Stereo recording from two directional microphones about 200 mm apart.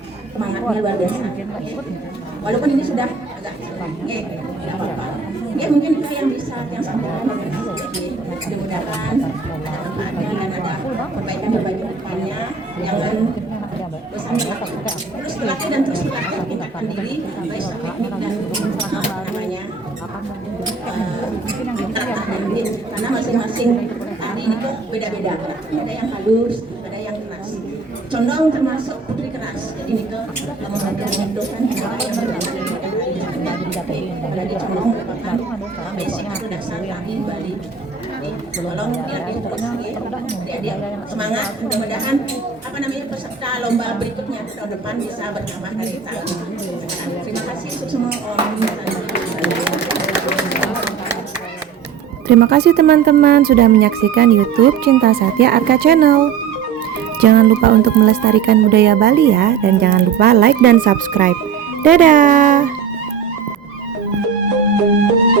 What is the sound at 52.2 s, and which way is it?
Speech, 55° right (ahead or behind).